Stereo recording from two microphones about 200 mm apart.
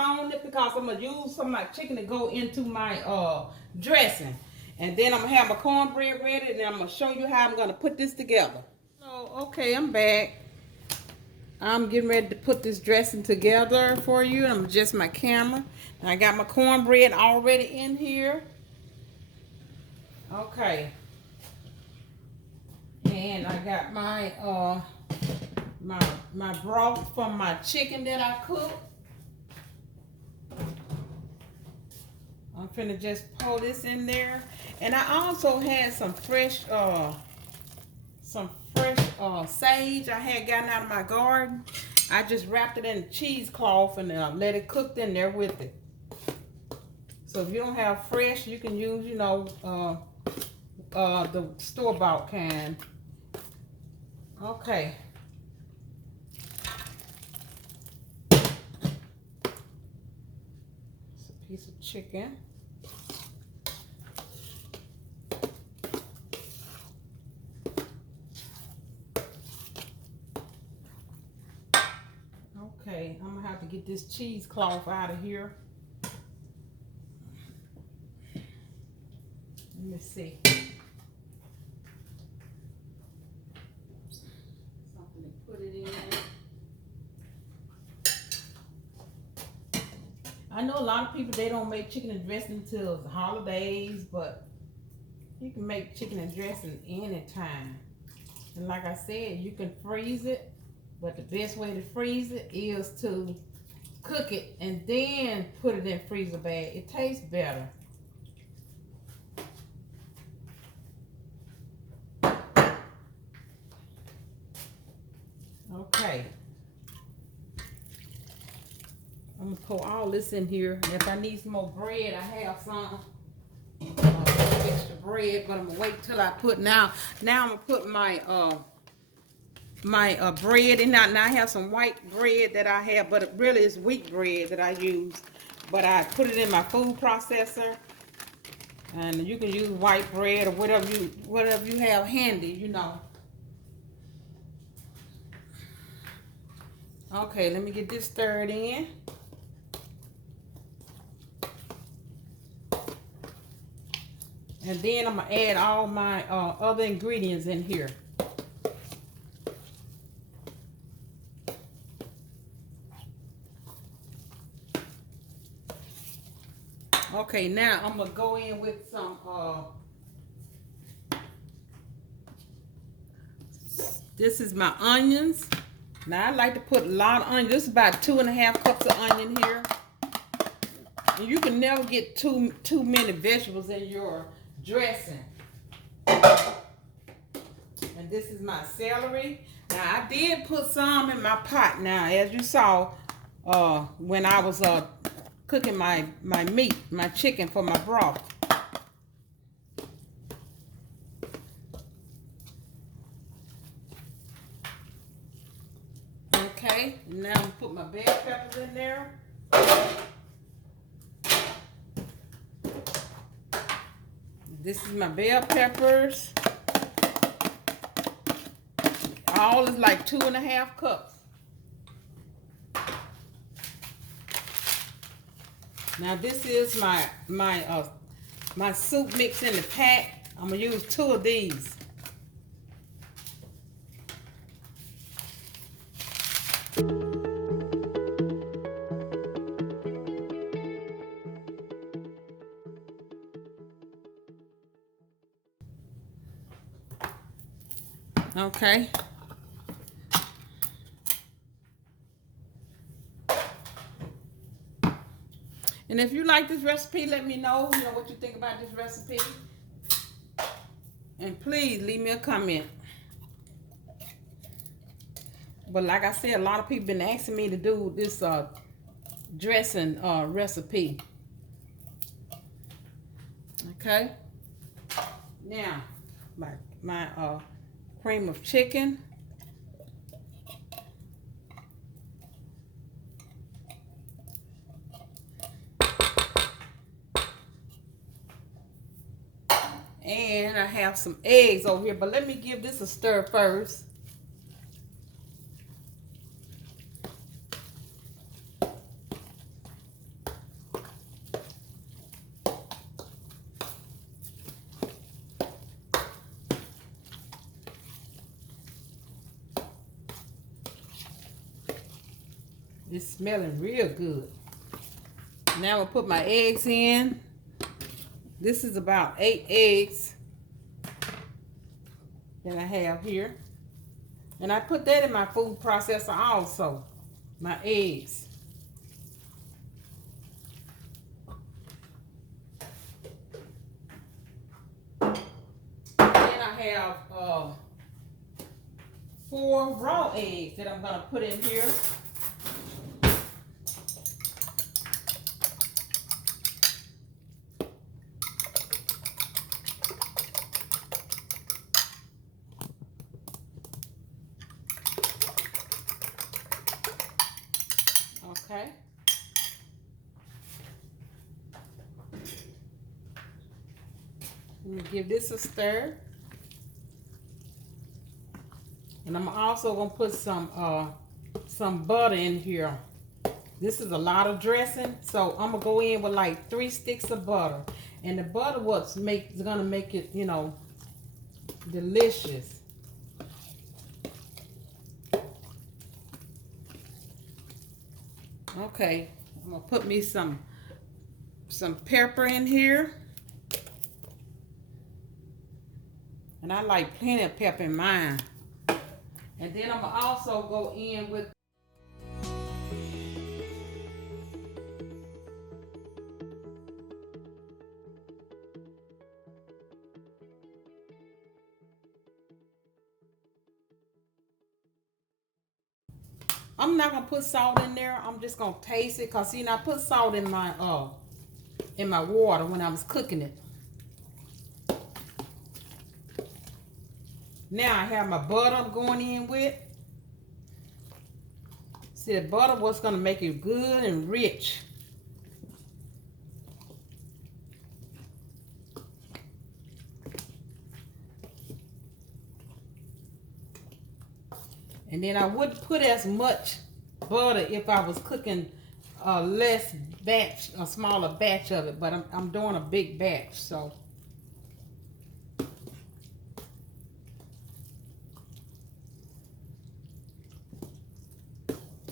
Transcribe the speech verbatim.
on it because I'm gonna use some of my chicken to go into my uh dressing. And then I'm gonna have my cornbread ready, and then I'm gonna show you how I'm gonna put this together. So okay, I'm back. I'm getting ready to put this dressing together for you. I'm adjusting my camera. I got my cornbread already in here. Okay. And I got my uh my my broth from my chicken that I cooked. I'm finna just pour this in there. And I also had some fresh uh some fresh uh sage I had gotten out of my garden. I just wrapped it in a cheesecloth and uh, let it cook in there with it. So if you don't have fresh, you can use, you know, uh uh the store-bought kind. Okay. It's a piece of chicken. Okay, I'm gonna have to get this cheesecloth out of here. Let me see. Something to put it in. I know a lot of people, they don't make chicken and dressing until the holidays, but you can make chicken and dressing anytime. And like I said, you can freeze it, but the best way to freeze it is to cook it and then put it in a freezer bag. It tastes better. Okay. I'm gonna pour all this in here. And if I need some more bread, I have some uh, extra bread, but I'm gonna wait till I put now. Now I'm gonna put my uh my uh, bread in. Now, now I have some white bread that I have, but it really is wheat bread that I use. But I put it in my food processor, and you can use white bread or whatever you whatever you have handy, you know. Okay, let me get this stirred in. And then I'm gonna add all my uh, other ingredients in here. Okay, now I'm gonna go in with some uh this is my onions. Now I like to put a lot of onions. This is about two and a half cups of onion here. And you can never get too too many vegetables in your dressing. And this is my celery. Now I did put some in my pot. Now as you saw uh when I was uh cooking my my meat, my chicken for my broth. Okay, now I'm gonna put my bell peppers in there. This is my bell peppers. All is like two and a half cups. Now this is my my uh my soup mix in the pack. I'm gonna use two of these. Okay. And if you like this recipe, let me know, you know what you think about this recipe. And please leave me a comment. But like I said, a lot of people been asking me to do this uh, dressing uh, recipe. Okay. Now, my, my uh, cream of chicken. And I have some eggs over here, but let me give this a stir first. It's smelling real good. Now I'll put my eggs in. This is about eight eggs that I have here. And I put that in my food processor also, my eggs. Then I have uh, four raw eggs that I'm going to put in here. Okay. Let me give this a stir. And I'm also gonna put some uh some butter in here. This is a lot of dressing, so I'm gonna go in with like three sticks of butter. And the butter what's make is gonna make it, you know, delicious. Okay, I'm gonna put me some some pepper in here. And I like plenty of pepper in mine. And then I'm gonna also go in with I'm not gonna put salt in there. I'm just gonna taste it, cause you know I put salt in my uh in my water when I was cooking it. Now I have my butter I'm going in with. See, the butter was gonna make it good and rich. And then I wouldn't put as much butter if I was cooking a less batch, a smaller batch of it. But I'm, I'm doing a big batch, so.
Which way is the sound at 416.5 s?
35° right (ahead or behind).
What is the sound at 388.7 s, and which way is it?
Speech, 50° right (ahead or behind).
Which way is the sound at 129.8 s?
65° right (ahead or behind).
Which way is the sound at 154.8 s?
25° right (ahead or behind).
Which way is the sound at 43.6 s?
25° right (ahead or behind).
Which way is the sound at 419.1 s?
20° right (ahead or behind).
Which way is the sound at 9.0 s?
Centre (ahead or behind).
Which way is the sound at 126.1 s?
60° right (ahead or behind).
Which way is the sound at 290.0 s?
55° right (ahead or behind).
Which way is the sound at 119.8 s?
35° right (ahead or behind).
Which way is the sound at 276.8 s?
30° right (ahead or behind).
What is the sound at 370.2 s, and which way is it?
A woman's voice, 20° right (ahead or behind).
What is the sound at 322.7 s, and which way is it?
Speech, 30° right (ahead or behind).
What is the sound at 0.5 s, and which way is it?
Speech, 15° right (ahead or behind).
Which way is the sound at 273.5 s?
50° right (ahead or behind).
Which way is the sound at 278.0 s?
40° right (ahead or behind).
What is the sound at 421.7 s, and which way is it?
A woman's voice, 20° right (ahead or behind).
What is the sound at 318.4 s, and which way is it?
Speech, 45° right (ahead or behind).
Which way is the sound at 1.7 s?
Centre (ahead or behind).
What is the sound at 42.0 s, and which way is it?
Cutlery, 50° right (ahead or behind).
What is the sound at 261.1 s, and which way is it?
A woman's voice, 55° right (ahead or behind).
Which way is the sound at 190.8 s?
45° right (ahead or behind).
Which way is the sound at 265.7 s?
35° right (ahead or behind).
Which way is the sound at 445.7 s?
20° right (ahead or behind).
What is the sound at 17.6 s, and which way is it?
Speech, 30° right (ahead or behind).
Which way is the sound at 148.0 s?
25° right (ahead or behind).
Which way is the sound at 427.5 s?
20° right (ahead or behind).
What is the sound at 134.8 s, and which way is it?
Speech, 40° right (ahead or behind).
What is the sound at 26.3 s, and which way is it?
Speech, 20° right (ahead or behind).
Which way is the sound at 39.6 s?
35° right (ahead or behind).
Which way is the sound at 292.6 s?
25° right (ahead or behind).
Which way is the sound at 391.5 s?
60° right (ahead or behind).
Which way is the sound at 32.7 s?
20° right (ahead or behind).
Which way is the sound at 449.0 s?
15° right (ahead or behind).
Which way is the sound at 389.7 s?
65° right (ahead or behind).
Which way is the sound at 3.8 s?
20° right (ahead or behind).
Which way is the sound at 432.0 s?
30° right (ahead or behind).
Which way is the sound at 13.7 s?
35° right (ahead or behind).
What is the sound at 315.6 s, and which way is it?
Speech, 30° right (ahead or behind).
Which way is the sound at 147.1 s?
45° right (ahead or behind).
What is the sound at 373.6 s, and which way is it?
A woman's voice, 20° right (ahead or behind).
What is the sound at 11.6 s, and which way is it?
Speech, 10° right (ahead or behind).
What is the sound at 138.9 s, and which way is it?
Speech, 40° right (ahead or behind).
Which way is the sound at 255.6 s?
60° right (ahead or behind).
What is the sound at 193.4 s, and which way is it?
Speech, 35° right (ahead or behind).